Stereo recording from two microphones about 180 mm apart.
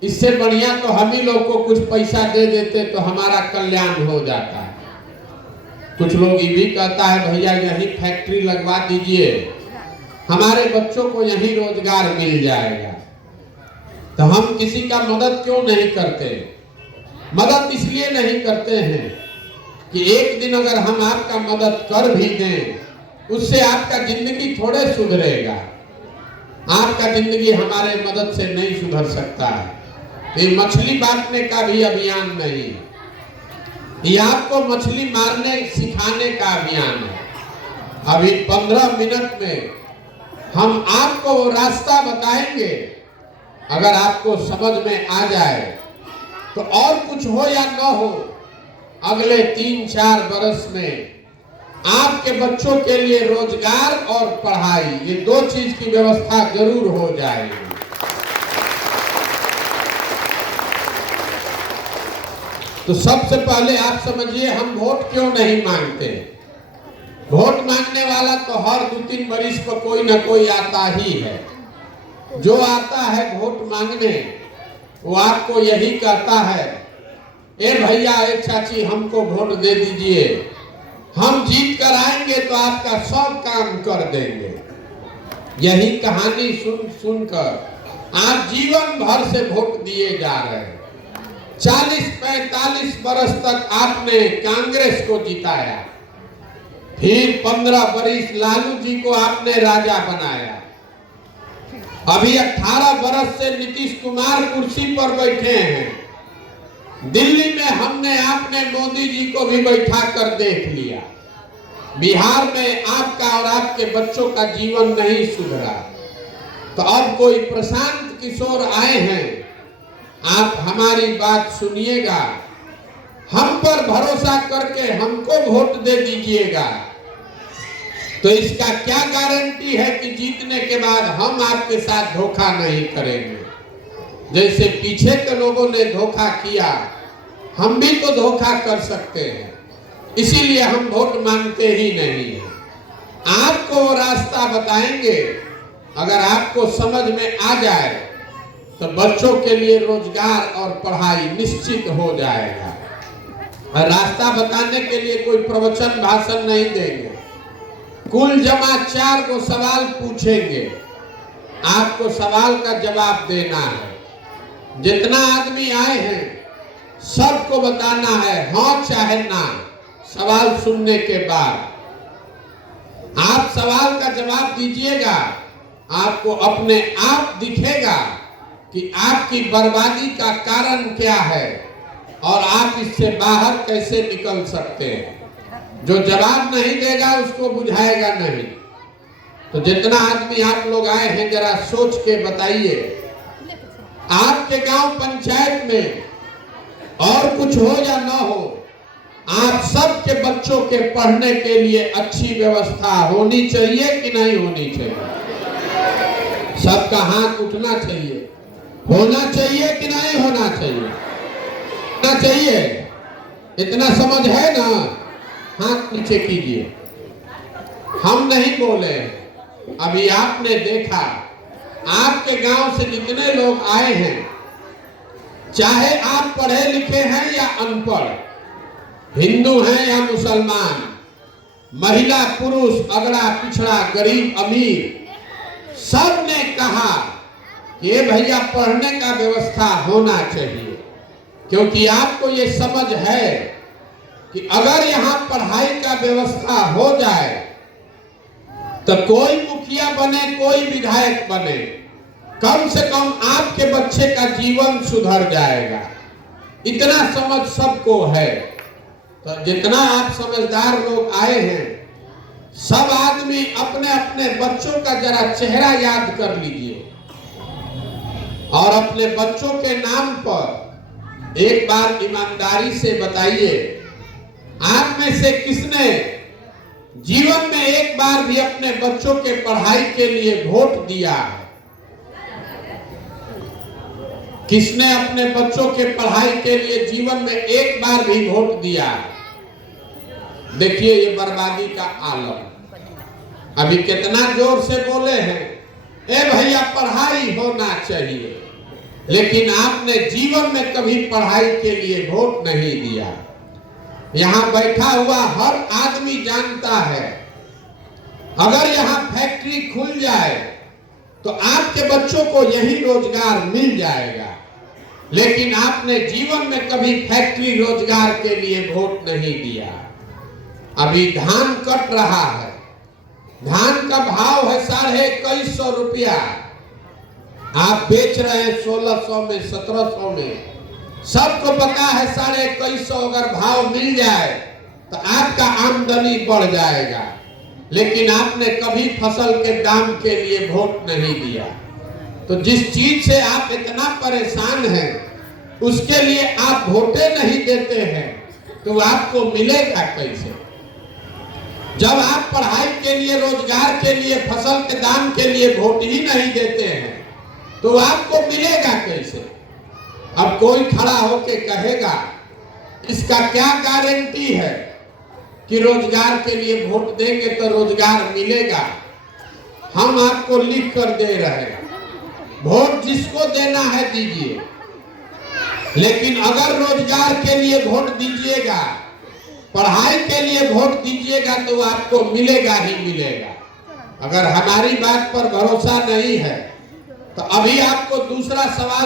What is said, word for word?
इससे बढ़िया तो हम ही लोग को कुछ पैसा दे देते तो हमारा कल्याण हो जाता है। कुछ लोग ये भी कहता है भैया यही फैक्ट्री लगवा दीजिए, हमारे बच्चों को यही रोजगार मिल जाएगा। तो हम किसी का मदद क्यों नहीं करते? मदद इसलिए नहीं करते हैं कि एक दिन अगर हम आपका मदद कर भी दें, उससे आपका जिंदगी थोड़े सुधरेगा। आपका जिंदगी हमारे मदद से नहीं सुधर सकता है। ये मछली बांटने का भी अभियान नहीं, ये आपको मछली मारने सिखाने का अभियान है। अभी पंद्रह मिनट में हम आपको वो रास्ता बताएंगे, अगर आपको समझ में आ जाए तो और कुछ हो या न हो, अगले तीन चार बरस में आपके बच्चों के लिए रोजगार और पढ़ाई, ये दो चीज की व्यवस्था जरूर हो जाएगी। तो सबसे पहले आप समझिए, हम वोट क्यों नहीं मांगते। वोट मांगने वाला तो हर दो तीन बरिस को कोई ना कोई आता ही है। जो आता है वोट मांगने, वो आपको यही कहता है, ए भैया ए चाची हमको वोट दे दीजिए, हम जीत कर आएंगे तो आपका सब काम कर देंगे। यही कहानी सुन सुनकर आप जीवन भर से वोट दिए जा रहे हैं। चालीस पैंतालीस बरस तक आपने कांग्रेस को जिताया, फिर पंद्रह बरिस लालू जी को आपने राजा बनाया, अभी अठारह बरस से नीतीश कुमार कुर्सी पर बैठे हैं। दिल्ली में हमने आपने मोदी जी को भी बैठा कर देख लिया। बिहार में आपका और आपके बच्चों का जीवन नहीं सुधरा, तो अब कोई प्रशांत किशोर आए हैं, आप हमारी बात सुनिएगा, हम पर भरोसा करके हमको वोट दे दीजिएगा। तो इसका क्या गारंटी है कि जीतने के बाद हम आपके साथ धोखा नहीं करेंगे। जैसे पीछे के लोगों ने धोखा किया, हम भी तो धोखा कर सकते हैं, इसीलिए हम वोट मांगते ही नहीं हैं। आपको वो रास्ता बताएंगे, अगर आपको समझ में आ जाए तो बच्चों के लिए रोजगार और पढ़ाई निश्चित हो जाएगा। और रास्ता बताने के लिए कोई प्रवचन भाषण नहीं देंगे, कुल जमा चार को सवाल पूछेंगे, आपको सवाल का जवाब देना है। जितना आदमी आए हैं सबको बताना है हाँ चाहे ना, सवाल सुनने के बाद आप सवाल का जवाब दीजिएगा, आपको अपने आप दिखेगा कि आपकी बर्बादी का कारण क्या है और आप इससे बाहर कैसे निकल सकते हैं। जो जवाब नहीं देगा उसको बुझाएगा नहीं। तो जितना आदमी आप लोग आए हैं, जरा सोच के बताइए, आपके गांव पंचायत में और कुछ हो या ना हो, आप सबके बच्चों के पढ़ने के लिए अच्छी व्यवस्था होनी चाहिए कि नहीं होनी चाहिए? सबका हाथ उठना चाहिए। होना चाहिए कि नहीं होना चाहिए? होना चाहिए। इतना समझ है ना? हाथ नीचे कीजिए। हम नहीं बोले, अभी आपने देखा, आपके गांव से जितने लोग आए हैं, चाहे आप पढ़े लिखे हैं या अनपढ़, हिंदू हैं या मुसलमान, महिला पुरुष, अगड़ा पिछड़ा, गरीब अमीर, सब ने कहा कि भैया पढ़ने का व्यवस्था होना चाहिए। क्योंकि आपको ये समझ है कि अगर यहाँ पढ़ाई का व्यवस्था हो जाए तो कोई मुखिया बने, कोई विधायक बने, कम से कम आपके बच्चे का जीवन सुधर जाएगा। इतना समझ सबको है। तो जितना आप समझदार लोग आए हैं, सब आदमी अपने अपने बच्चों का जरा चेहरा याद कर लीजिए और अपने बच्चों के नाम पर एक बार ईमानदारी से बताइए, आप में से किसने जीवन में एक बार भी अपने बच्चों के पढ़ाई के लिए वोट दिया? किसने अपने बच्चों के पढ़ाई के लिए जीवन में एक बार भी वोट दिया? देखिए ये बर्बादी का आलम। अभी कितना जोर से बोले हैं, ए भैया पढ़ाई होना चाहिए, लेकिन आपने जीवन में कभी पढ़ाई के लिए वोट नहीं दिया। यहाँ बैठा हुआ हर आदमी जानता है, अगर यहाँ फैक्ट्री खुल जाए तो आपके बच्चों को यही रोजगार मिल जाएगा, लेकिन आपने जीवन में कभी फैक्ट्री रोजगार के लिए वोट नहीं दिया। अभी धान कट रहा है, धान का भाव है साढ़े इक्कीस सौ रुपया, आप बेच रहे हैं सोलह सौ में, सत्रह सौ में। सबको पता है साढ़े इक्कीस सौ अगर भाव मिल जाए तो आपका आमदनी बढ़ जाएगा, लेकिन आपने कभी फसल के दाम के लिए वोट नहीं दिया। तो जिस चीज से आप इतना परेशान हैं, उसके लिए आप वोटे नहीं देते हैं, तो आपको मिलेगा कैसे? जब आप पढ़ाई के लिए, रोजगार के लिए, फसल के दाम के लिए वोट ही नहीं देते हैं, तो आपको मिलेगा कैसे? अब कोई खड़ा होके कहेगा, इसका क्या गारंटी है कि रोजगार के लिए वोट देंगे तो रोजगार मिलेगा? हम आपको लिख कर दे रहे हैं, वोट जिसको देना है दीजिए, लेकिन अगर रोजगार के लिए वोट दीजिएगा, पढ़ाई के लिए वोट दीजिएगा, तो आपको मिलेगा ही मिलेगा। अगर हमारी बात पर भरोसा नहीं है तो अभी आपको दूसरा सवाल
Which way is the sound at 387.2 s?
25° right (ahead or behind).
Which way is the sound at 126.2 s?
25° right (ahead or behind).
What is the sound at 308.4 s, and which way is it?
A man's voice, 25° right (ahead or behind).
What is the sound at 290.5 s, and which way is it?
Speech, 25° right (ahead or behind).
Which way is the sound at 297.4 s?
25° right (ahead or behind).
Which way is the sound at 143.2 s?
25° right (ahead or behind).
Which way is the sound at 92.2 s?
25° right (ahead or behind).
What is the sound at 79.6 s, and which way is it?
Speech, 25° right (ahead or behind).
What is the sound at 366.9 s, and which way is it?
Speech, 25° right (ahead or behind).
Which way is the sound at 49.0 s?
25° right (ahead or behind).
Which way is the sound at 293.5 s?
25° right (ahead or behind).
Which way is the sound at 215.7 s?
25° right (ahead or behind).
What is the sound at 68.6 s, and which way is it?
A man's voice, 25° right (ahead or behind).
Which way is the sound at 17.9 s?
20° right (ahead or behind).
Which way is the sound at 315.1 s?
25° right (ahead or behind).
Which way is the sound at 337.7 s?
25° right (ahead or behind).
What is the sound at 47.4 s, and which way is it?
Speech, 25° right (ahead or behind).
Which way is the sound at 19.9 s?
20° right (ahead or behind).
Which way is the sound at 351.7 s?
25° right (ahead or behind).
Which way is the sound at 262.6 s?
25° right (ahead or behind).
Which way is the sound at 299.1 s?
25° right (ahead or behind).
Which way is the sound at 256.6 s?
25° right (ahead or behind).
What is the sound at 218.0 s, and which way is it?
Speech, 25° right (ahead or behind).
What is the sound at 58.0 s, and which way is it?
Applause, 40° left (ahead or behind).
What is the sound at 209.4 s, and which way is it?
Speech, 25° right (ahead or behind).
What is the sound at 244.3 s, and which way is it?
A man's voice, 25° right (ahead or behind).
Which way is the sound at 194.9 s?
25° right (ahead or behind).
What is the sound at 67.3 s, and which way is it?
Speech, 25° right (ahead or behind).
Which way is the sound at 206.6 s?
25° right (ahead or behind).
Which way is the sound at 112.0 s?
25° right (ahead or behind).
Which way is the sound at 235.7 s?
25° right (ahead or behind).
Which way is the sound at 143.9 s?
25° right (ahead or behind).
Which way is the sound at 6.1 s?
25° right (ahead or behind).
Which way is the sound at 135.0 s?
25° right (ahead or behind).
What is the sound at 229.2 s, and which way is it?
A man's voice, 25° right (ahead or behind).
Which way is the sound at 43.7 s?
25° right (ahead or behind).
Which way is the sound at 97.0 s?
25° right (ahead or behind).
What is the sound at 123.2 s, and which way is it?
A man's voice, 25° right (ahead or behind).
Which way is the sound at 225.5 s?
25° right (ahead or behind).